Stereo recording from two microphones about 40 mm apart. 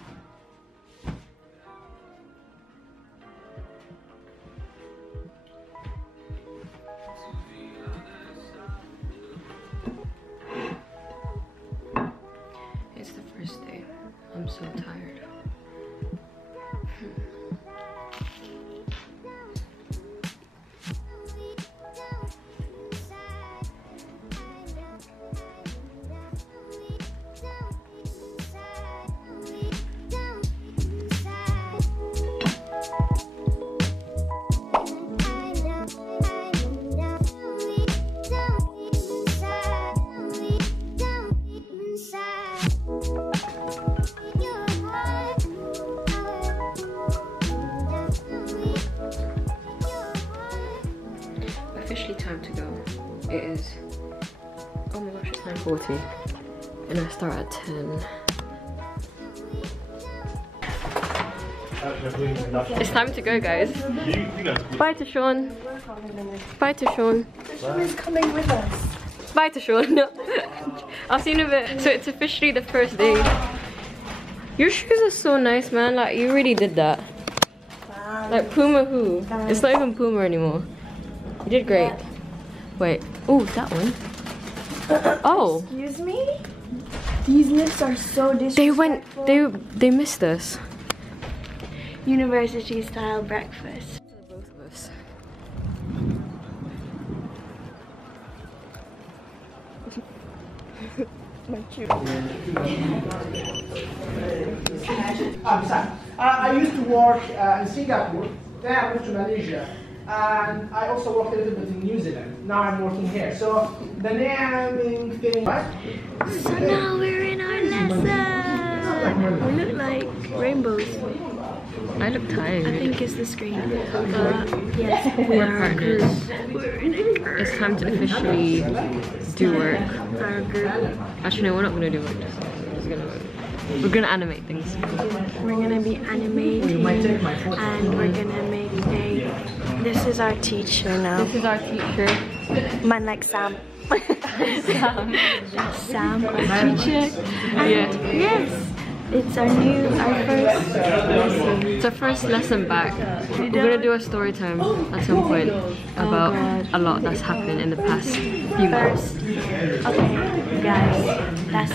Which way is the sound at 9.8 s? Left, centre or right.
Centre.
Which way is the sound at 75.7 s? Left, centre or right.
Centre.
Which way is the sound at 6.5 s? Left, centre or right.
Centre.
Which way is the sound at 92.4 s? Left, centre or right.
Centre.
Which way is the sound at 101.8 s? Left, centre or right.
Centre.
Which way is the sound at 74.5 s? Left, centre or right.
Left.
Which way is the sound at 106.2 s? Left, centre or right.
Centre.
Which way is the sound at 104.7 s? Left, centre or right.
Centre.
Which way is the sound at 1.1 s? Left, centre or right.
Centre.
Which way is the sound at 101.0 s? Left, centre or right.
Left.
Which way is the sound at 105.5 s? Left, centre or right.
Centre.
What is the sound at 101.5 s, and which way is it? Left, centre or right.
Speech, left.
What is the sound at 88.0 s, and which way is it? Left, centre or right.
Speech, centre.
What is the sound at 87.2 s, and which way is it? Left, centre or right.
A woman's voice, right.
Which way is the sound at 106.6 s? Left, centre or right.
Centre.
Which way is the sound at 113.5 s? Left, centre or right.
Centre.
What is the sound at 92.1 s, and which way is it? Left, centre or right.
Speech, centre.